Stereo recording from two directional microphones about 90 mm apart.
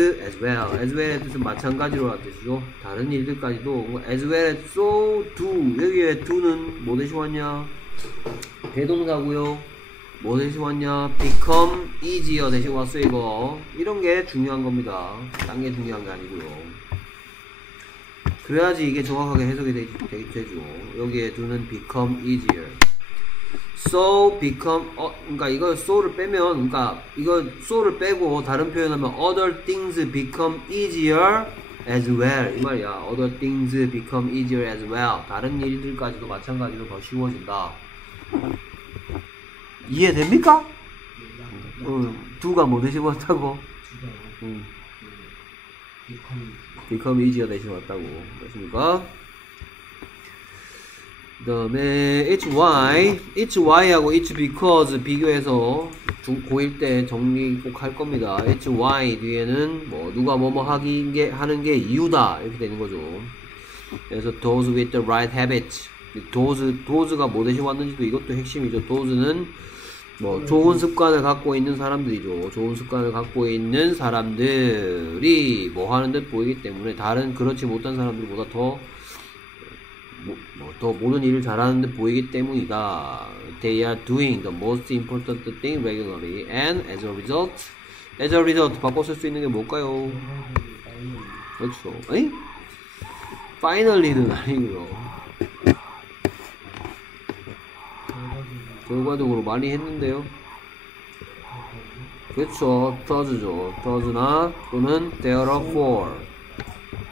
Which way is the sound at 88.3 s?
15° right (ahead or behind).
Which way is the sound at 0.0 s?
10° right (ahead or behind).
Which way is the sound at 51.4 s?
20° right (ahead or behind).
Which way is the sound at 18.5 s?
15° right (ahead or behind).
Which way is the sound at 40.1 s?
20° right (ahead or behind).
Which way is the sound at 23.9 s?
15° right (ahead or behind).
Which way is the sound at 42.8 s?
20° right (ahead or behind).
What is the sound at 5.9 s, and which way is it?
A man's voice, 40° right (ahead or behind).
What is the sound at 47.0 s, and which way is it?
A man's voice, 25° right (ahead or behind).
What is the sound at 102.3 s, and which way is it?
Speech, 10° right (ahead or behind).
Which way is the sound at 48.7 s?
20° right (ahead or behind).